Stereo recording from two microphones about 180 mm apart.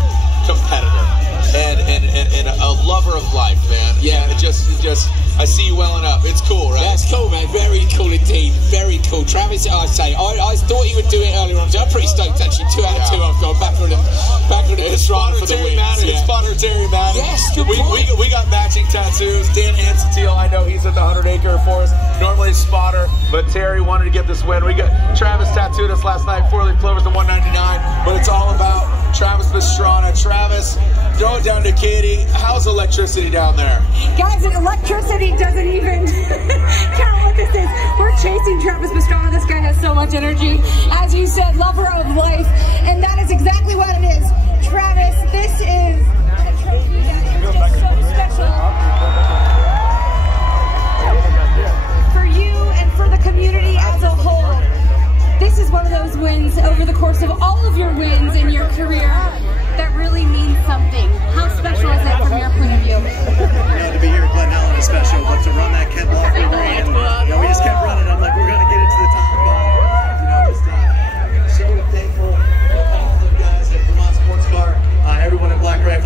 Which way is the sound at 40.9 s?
35° left (ahead or behind).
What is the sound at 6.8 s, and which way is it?
Speech, 35° left (ahead or behind).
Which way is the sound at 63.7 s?
45° left (ahead or behind).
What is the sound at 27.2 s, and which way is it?
Speech, 35° left (ahead or behind).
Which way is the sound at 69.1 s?
65° left (ahead or behind).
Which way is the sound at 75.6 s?
55° left (ahead or behind).